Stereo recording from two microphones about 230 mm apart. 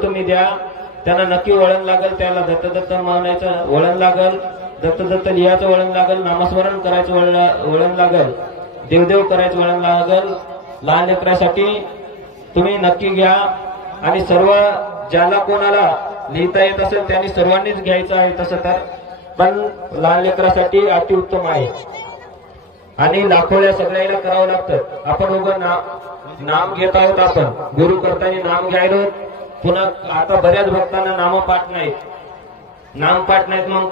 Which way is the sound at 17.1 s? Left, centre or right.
Left.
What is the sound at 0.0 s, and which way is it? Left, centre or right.
A man's voice, left.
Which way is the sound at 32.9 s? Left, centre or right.
Left.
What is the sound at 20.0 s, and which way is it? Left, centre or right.
A man's voice, right.